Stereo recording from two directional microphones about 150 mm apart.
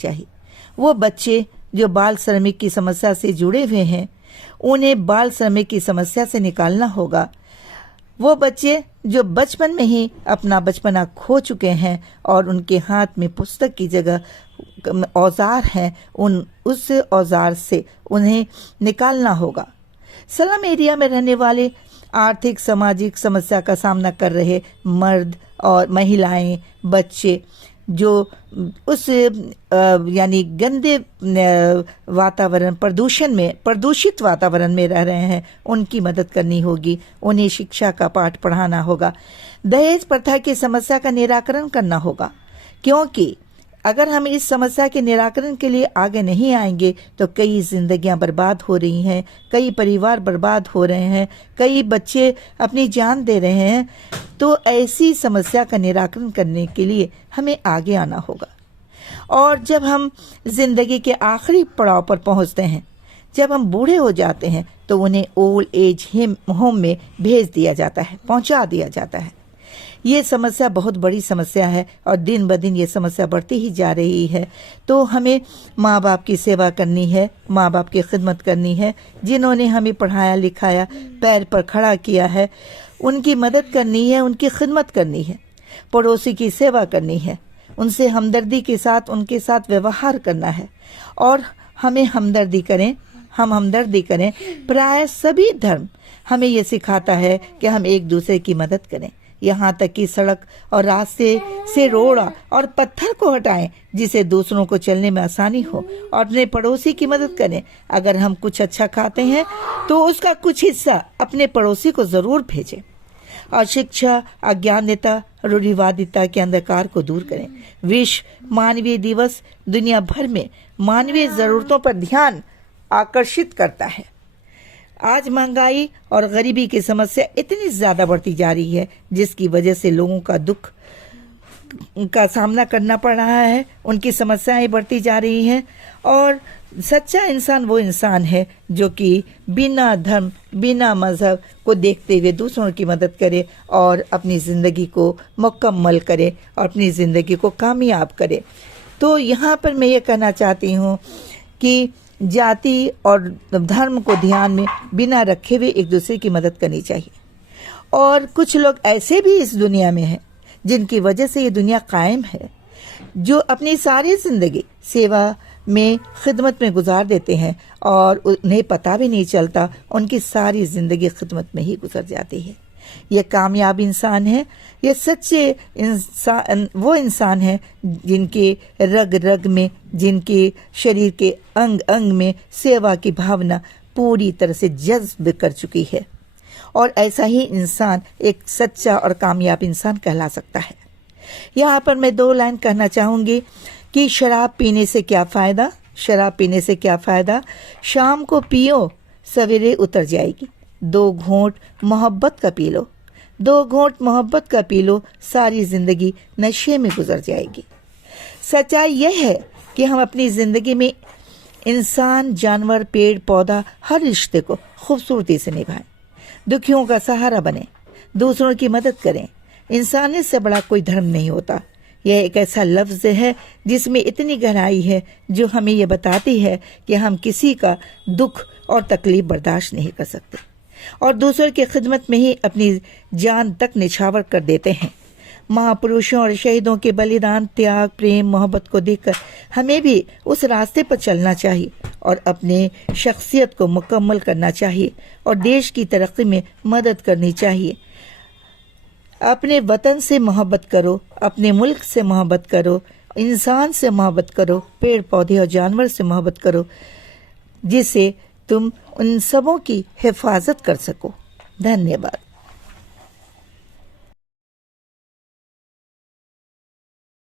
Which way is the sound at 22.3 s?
30° right (ahead or behind).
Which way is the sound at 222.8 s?
45° right (ahead or behind).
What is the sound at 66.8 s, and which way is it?
A woman's voice, 35° right (ahead or behind).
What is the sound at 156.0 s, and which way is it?
A woman's voice, 30° right (ahead or behind).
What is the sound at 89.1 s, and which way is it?
A woman's voice, 30° right (ahead or behind).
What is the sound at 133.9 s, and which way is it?
Speech, 50° right (ahead or behind).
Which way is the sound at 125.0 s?
45° right (ahead or behind).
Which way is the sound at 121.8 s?
20° right (ahead or behind).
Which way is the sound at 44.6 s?
30° right (ahead or behind).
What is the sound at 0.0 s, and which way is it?
Speech, 35° right (ahead or behind).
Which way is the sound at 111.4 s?
40° right (ahead or behind).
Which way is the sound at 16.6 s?
35° right (ahead or behind).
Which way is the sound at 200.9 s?
35° right (ahead or behind).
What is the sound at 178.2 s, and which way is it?
A woman's voice, 35° right (ahead or behind).